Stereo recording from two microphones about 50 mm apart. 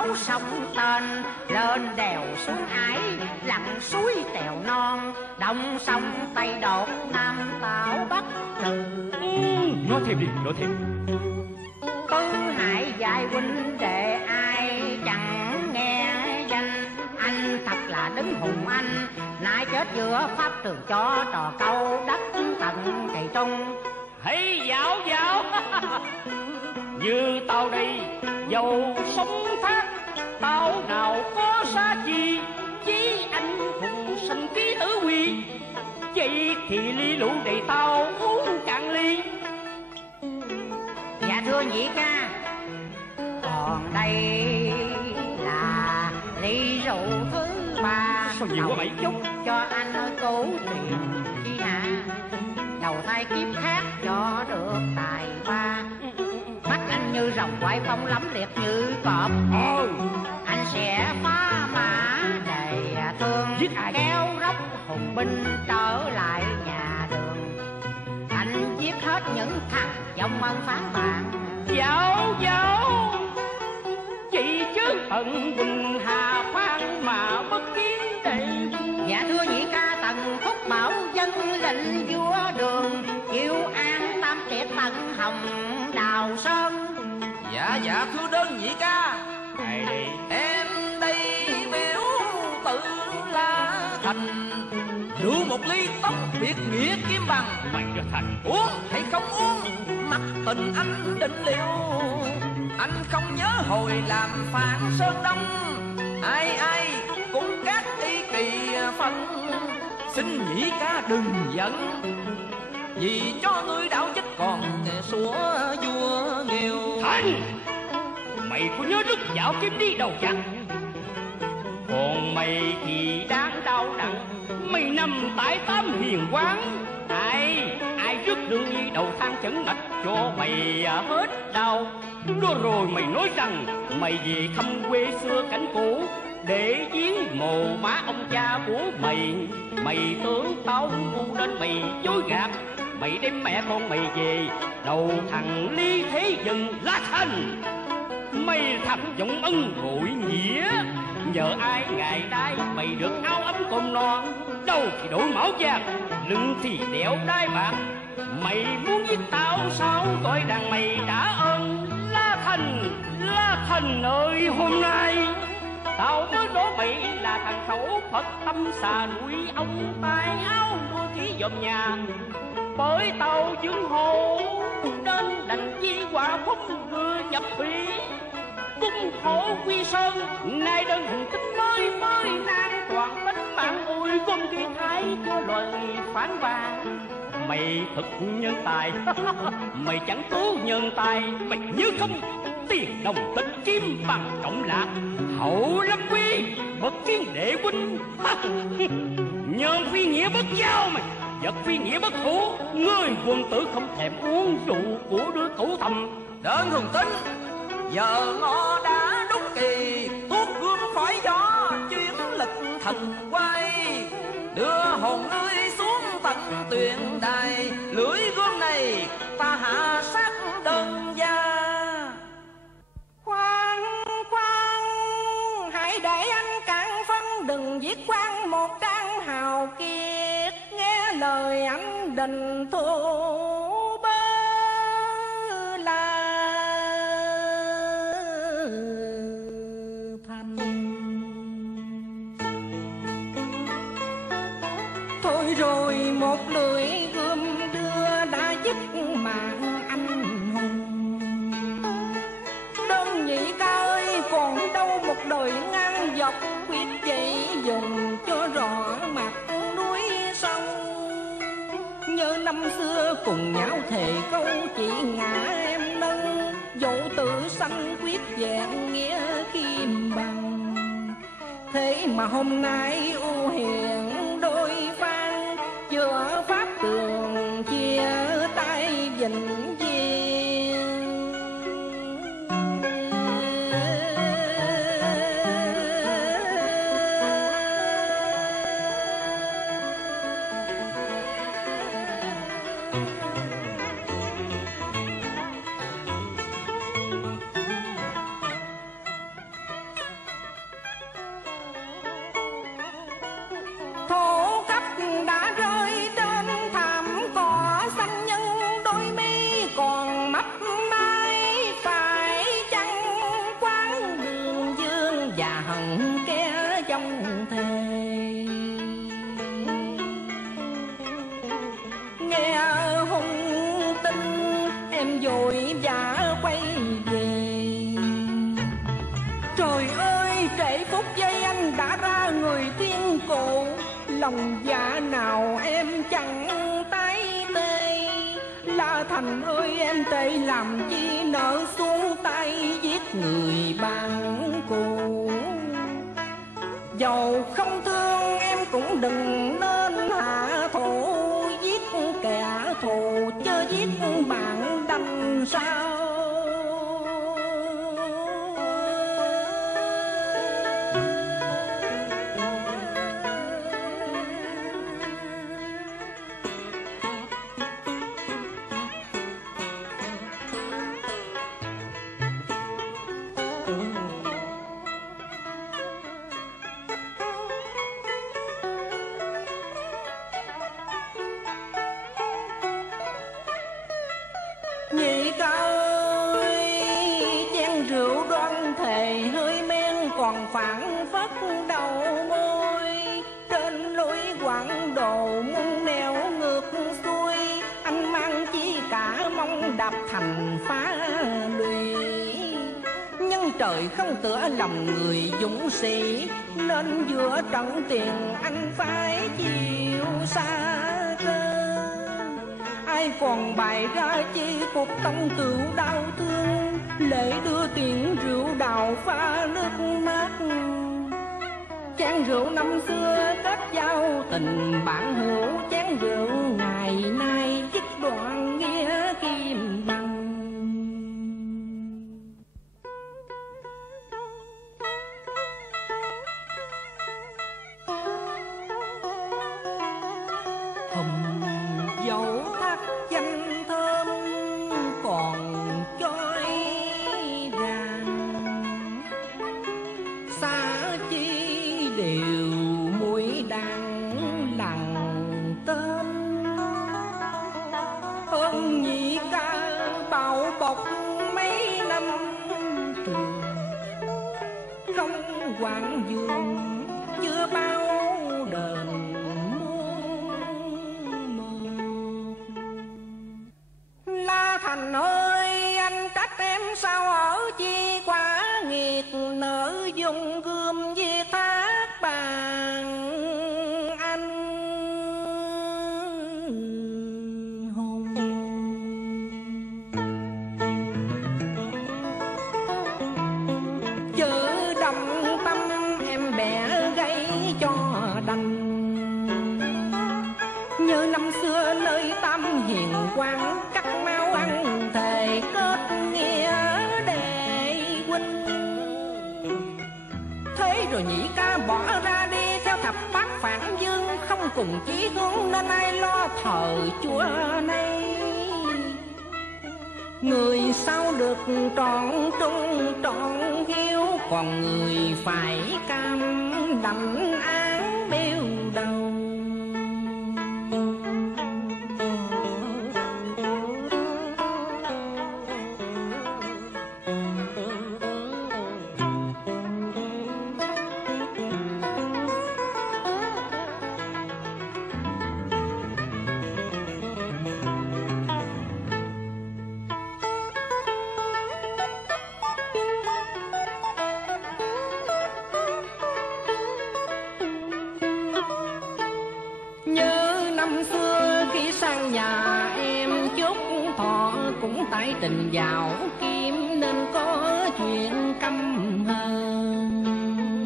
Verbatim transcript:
sông tên, lên đèo xuống ải, lặn suối tèo non, đông sông tây đột, nam tảo bắc trừ. Nói thêm đi, nói thêm. Tứ hải dài huynh đệ ai chẳng nghe danh, anh thật là đứng hùng anh, nãy chết giữa pháp trường cho trò câu đất tận kỳ trung. Hãy dạo dạo như tao đi dầu sống thác, tao nào có xa chi chí anh cùng sinh ký tử quy. Vậy thì ly lũ đầy tao uống cạn ly. Dạ thưa nhị ca, còn đây là ly rượu thứ ba. Sao nhiều quá bảy chút cho anh ơi cứu tiền chi hạ, đầu thai kiếp khác cho được tài ba. Mắt anh như rồng quay phong lắm liệt như cọp, ừ. Anh sẽ phá mã đầy thương, giết ai kéo róc hùng binh trở lại nhà đường. Anh giết hết những thằng dòng ân phán bạn. Dẫu dẫu chỉ chứ tận bình hà phan mà bất kiến đệ. Dạ thưa nhị ca, Tần Thúc bảo dân lệnh vua đường, chịu an tam triệt tận hồng đào sơn. Dạ dạ thưa đơn nhị ca, đi. Em đây biểu tự la thành, rượu một ly tóc biệt nghĩa kiếm bằng. Mày cho thành uống hay không uống, mặc tình anh định liệu. Anh không nhớ hồi làm phản Sơn Đông, ai ai cũng các y kỳ phân. Xin nhị ca đừng giận, vì cho ngươi đạo chết còn sủa vua nghèo. Thành, mày có nhớ lúc dạo kiếm đi đâu chẳng? Còn mày thì đáng đau đặng, mày nằm tại tám hiền quán. Ai, ai rước đường đi đầu thang chẩn ngạch cho mày hết đau. Đó rồi mày nói rằng mày về thăm quê xưa cảnh cũ, để giếng mồ má ông cha của mày. Mày tưởng tao ngu nên mày dối gạt, mày đem mẹ con mày về đầu thằng Lý Thế Dân lá Thành. Mày thật giọng ân bội nghĩa, nhờ ai ngày nay mày được áo ấm cơm no. Đầu thì đổi mão vàng, lưng thì đeo đai bạc, Mày muốn giết tao sao? Gọi đàn mày trả ơn. La Thành, La Thành ơi, hôm nay tao mới nói mày là thằng khẩu Phật tâm xà núi, ông tay áo đua khí dòm nhà. Bởi tao dương hộ nên đành chi quả phúc đưa nhập thủy. Cung hổ quy sơn nay đơn hình tính mới mới nan toàn bánh mạng ôi con khi thái cho loài phản vàng. Mày thật nhân tài. Mày chẳng cứu nhân tài. Mày nhớ không, tiền đồng tích kim bằng cộng lạc, hậu lâm quy bậc kiến đệ huynh. Nhân phi nghĩa bất giao mày, vật phi nghĩa bất thủ. Ngươi quân tử không thèm uống rượu của đứa cũ thầm. Đơn hùng tính giờ ngọ đã đúng kỳ, thuốc gươm khỏi gió chuyến lực thần quay. Đưa hồn ngươi xuống tận tuyền đài, lưỡi gươm này ta hạ sát đơn gia. Khoan khoan, hãy để anh cạn phân, đừng giết quan một trang hào kiệt. Nghe lời anh đình thu bơ là thành. Thôi rồi một lưỡi gươm đưa đã dứt mạng anh hùng. Đơn nhị ca ơi, còn đâu một đời ngang dọc quyết chỉ dùng cho rõ mặt núi sông. Nhớ năm xưa cùng nhau thề câu chỉ ngã em nâng, dẫu tự sanh quyết vẹn nghĩa kim bằng. Thế mà hôm nay ưu hiền đôi phan, giữa pháp tường chia tay vĩnh viễn. Thổ cấp đã rơi trên thảm cỏ xanh, nhân đôi mi còn mấp mai, phải chăng quán đường dương và hận kẻ trong thề. Nghe hung tin em vội vã quay về. Trời ơi, trễ phút giây anh đã ra người tiên cổ, lòng dạ nào em chẳng tái tê. La Thành ơi, em tệ làm chi nỡ xuống tay giết người bạn cũ. Dầu không thương em cũng đừng nên hạ thổ, giết kẻ thù chớ giết bạn đành sao. Nhị ca ơi, chén rượu đoan thề hơi men còn phảng phất đầu môi. Trên lối quảng đồ muốn neo ngược xuôi, anh mang chi cả mong đạp thành phá lụy. Nhưng trời không tựa lòng người dũng sĩ, nên giữa trận tiền anh phải chịu xa cơ. Ai còn bày ra chi cuộc tông tựu đau thương, lễ đưa tiền rượu đào pha nước mắt. Chén rượu năm xưa kết giao tình bạn hữu, chén rượu ngày nay dứt đoạn nghĩa kim bằng. Hồng dấu thắt danh thơm còn chói ràng, xa chi đều mũi đàn lặng tên. Ơn nhị ca bảo bọc mấy năm trường, không quảng dương chưa bao đền. La Thành ơi, anh trách em sao ở chi quá nghiệt, nỡ dùng gươm giết thác bàn anh hùng. Chớ đồng tâm em bẻ gây cho đành, như năm xưa nơi Tam Hiền Quang cắt máu ăn thề kết nghĩa đệ huynh. Thế rồi nhị ca bỏ ra đi theo thập bát phản dương, không cùng chí hướng nên ai lo thờ chúa này. Người sao được trọn trung trọn hiếu, còn người phải cam đành án bêu đầu. Sang nhà em chúc thọ cũng tại tình giàu kim, nên có chuyện căm hờn.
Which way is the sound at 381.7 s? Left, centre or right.
Left.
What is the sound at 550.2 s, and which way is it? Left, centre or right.
Music, left.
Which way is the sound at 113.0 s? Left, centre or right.
Left.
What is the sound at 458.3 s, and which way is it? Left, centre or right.
Music, left.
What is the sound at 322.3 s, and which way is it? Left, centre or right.
Music, left.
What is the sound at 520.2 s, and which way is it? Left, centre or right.
Music, left.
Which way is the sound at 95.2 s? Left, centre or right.
Left.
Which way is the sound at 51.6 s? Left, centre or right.
Left.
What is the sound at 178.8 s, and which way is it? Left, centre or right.
Speech, left.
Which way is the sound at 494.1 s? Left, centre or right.
Left.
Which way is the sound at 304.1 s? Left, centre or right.
Left.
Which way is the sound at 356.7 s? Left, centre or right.
Left.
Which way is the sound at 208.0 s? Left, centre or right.
Left.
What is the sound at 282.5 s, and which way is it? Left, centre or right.
Music, left.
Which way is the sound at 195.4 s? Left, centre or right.
Left.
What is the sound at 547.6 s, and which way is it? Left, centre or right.
Music, left.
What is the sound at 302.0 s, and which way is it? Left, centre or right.
Music, left.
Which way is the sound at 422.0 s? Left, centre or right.
Left.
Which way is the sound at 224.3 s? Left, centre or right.
Left.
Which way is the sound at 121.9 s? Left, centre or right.
Left.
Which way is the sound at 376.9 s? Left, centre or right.
Left.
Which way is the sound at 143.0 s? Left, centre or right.
Left.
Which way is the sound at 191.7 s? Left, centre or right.
Left.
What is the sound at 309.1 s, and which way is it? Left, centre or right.
Music, left.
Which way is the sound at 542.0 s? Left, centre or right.
Left.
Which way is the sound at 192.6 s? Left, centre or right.
Left.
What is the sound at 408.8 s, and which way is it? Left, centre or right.
Music, left.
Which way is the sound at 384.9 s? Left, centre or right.
Left.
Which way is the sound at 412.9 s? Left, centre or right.
Left.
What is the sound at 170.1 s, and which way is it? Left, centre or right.
Music, left.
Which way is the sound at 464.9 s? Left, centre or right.
Left.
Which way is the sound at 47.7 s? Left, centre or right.
Left.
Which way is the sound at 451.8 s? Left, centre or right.
Left.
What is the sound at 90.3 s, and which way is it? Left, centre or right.
Music, left.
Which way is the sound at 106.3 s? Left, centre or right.
Left.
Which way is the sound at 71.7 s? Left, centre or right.
Left.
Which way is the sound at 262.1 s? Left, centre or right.
Left.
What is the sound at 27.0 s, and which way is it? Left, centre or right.
Music, left.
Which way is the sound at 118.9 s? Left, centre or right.
Left.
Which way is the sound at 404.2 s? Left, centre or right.
Left.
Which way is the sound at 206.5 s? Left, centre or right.
Left.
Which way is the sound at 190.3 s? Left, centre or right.
Left.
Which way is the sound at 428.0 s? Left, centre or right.
Left.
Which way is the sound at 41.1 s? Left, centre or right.
Left.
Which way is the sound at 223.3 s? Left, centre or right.
Left.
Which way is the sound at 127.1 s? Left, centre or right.
Left.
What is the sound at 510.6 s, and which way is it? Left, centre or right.
Music, left.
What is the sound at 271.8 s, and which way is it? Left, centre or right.
Music, left.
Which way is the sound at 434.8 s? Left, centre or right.
Left.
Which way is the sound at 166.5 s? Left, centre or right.
Left.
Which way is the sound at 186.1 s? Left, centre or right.
Left.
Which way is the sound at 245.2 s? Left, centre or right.
Left.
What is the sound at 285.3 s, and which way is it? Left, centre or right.
Music, left.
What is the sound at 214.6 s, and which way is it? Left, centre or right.
Music, left.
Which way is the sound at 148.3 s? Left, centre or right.
Left.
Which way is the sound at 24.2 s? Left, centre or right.
Left.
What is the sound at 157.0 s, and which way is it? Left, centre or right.
Music, left.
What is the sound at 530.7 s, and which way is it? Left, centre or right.
Music, left.